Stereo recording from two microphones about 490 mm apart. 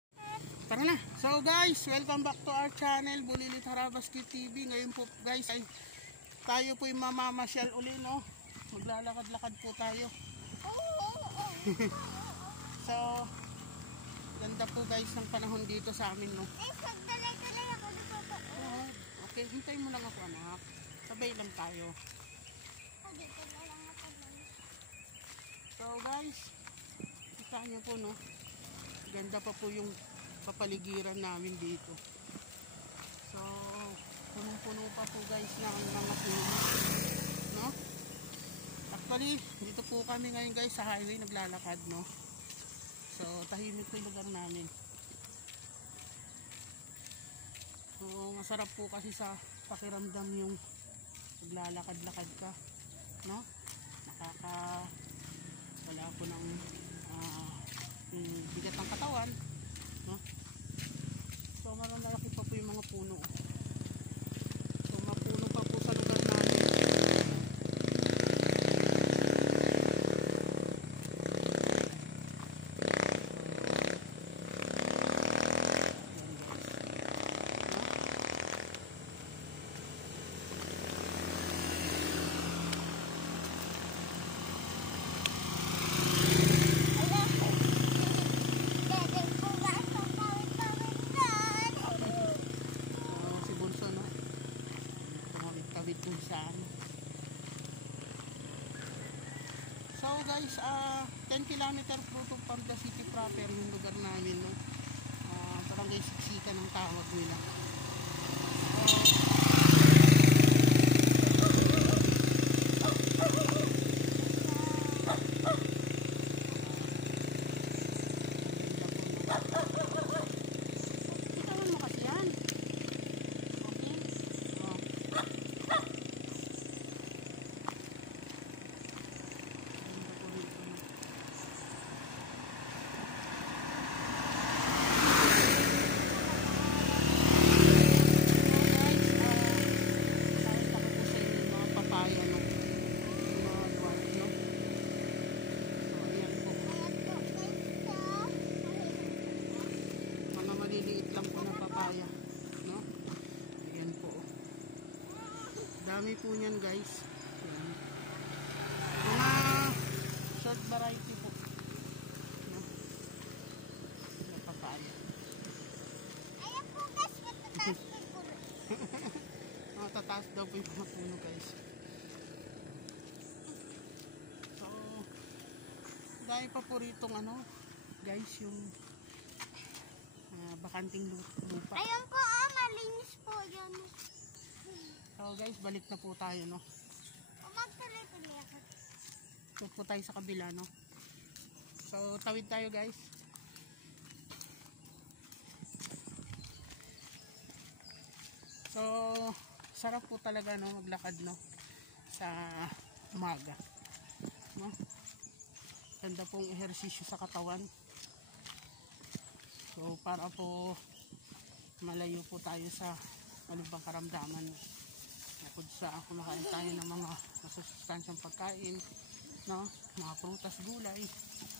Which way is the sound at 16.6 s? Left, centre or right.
Right.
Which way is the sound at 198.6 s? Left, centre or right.
Right.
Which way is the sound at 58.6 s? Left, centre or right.
Right.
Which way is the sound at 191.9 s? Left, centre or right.
Right.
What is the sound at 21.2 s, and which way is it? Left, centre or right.
Speech, right.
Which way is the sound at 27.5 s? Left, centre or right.
Right.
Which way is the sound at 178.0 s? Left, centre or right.
Right.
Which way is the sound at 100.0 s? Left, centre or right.
Right.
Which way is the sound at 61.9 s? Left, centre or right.
Right.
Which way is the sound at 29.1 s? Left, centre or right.
Right.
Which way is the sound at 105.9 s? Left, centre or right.
Right.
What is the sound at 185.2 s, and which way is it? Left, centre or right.
Speech, right.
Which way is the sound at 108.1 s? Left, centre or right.
Right.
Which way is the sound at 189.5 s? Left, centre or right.
Right.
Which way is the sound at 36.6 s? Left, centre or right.
Right.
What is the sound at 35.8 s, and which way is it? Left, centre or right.
Speech, right.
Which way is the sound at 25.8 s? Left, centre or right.
Right.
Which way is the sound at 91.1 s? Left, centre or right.
Right.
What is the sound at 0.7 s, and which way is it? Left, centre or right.
Speech, right.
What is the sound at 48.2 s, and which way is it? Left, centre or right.
Speech, right.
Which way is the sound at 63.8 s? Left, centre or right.
Right.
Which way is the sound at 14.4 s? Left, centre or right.
Right.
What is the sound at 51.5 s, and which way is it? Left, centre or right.
Speech, right.